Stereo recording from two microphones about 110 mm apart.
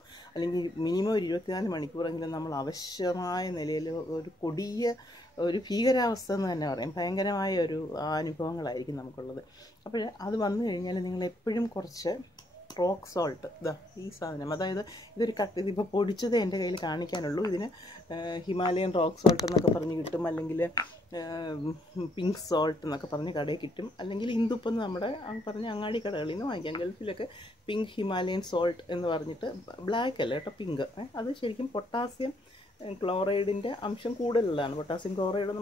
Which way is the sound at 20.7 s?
35° left (ahead or behind).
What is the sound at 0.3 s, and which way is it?
Speech, 40° left (ahead or behind).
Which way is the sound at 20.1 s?
15° left (ahead or behind).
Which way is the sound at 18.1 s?
45° left (ahead or behind).